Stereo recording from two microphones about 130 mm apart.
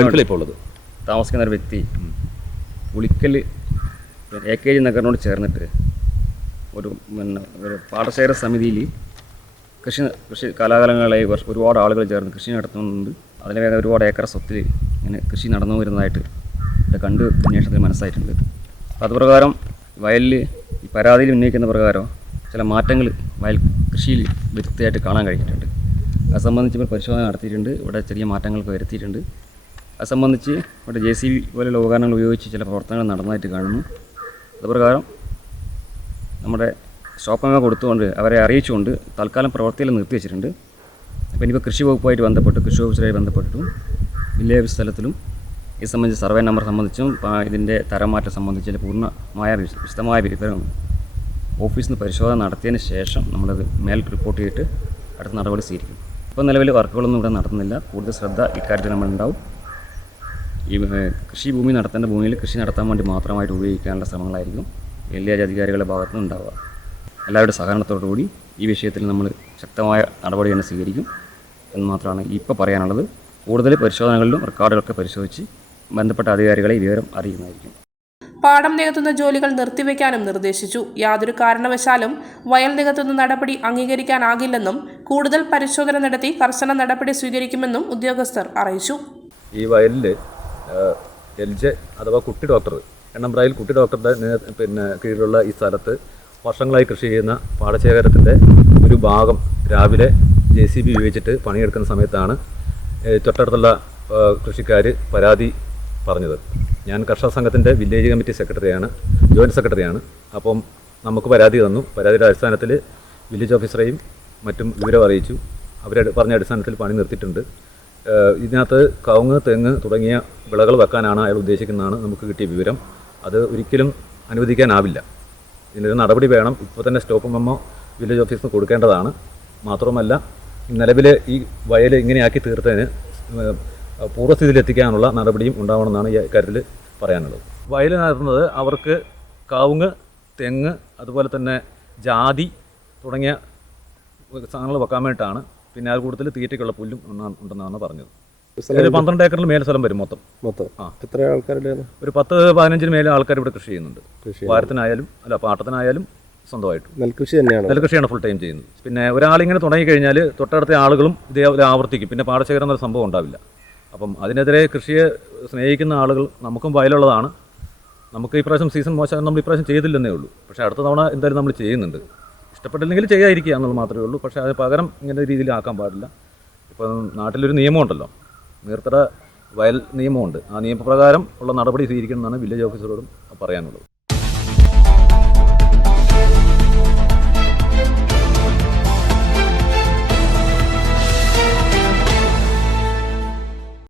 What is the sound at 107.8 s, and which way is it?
Speech, 5° right (ahead or behind).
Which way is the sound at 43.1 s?
15° right (ahead or behind).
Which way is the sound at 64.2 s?
15° right (ahead or behind).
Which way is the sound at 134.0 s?
5° right (ahead or behind).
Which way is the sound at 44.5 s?
5° right (ahead or behind).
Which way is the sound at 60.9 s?
5° right (ahead or behind).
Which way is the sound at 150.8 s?
10° right (ahead or behind).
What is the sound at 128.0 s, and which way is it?
Speech, 5° right (ahead or behind).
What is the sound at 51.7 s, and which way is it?
Speech, 5° right (ahead or behind).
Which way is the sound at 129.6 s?
5° right (ahead or behind).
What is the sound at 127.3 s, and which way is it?
Speech, 20° right (ahead or behind).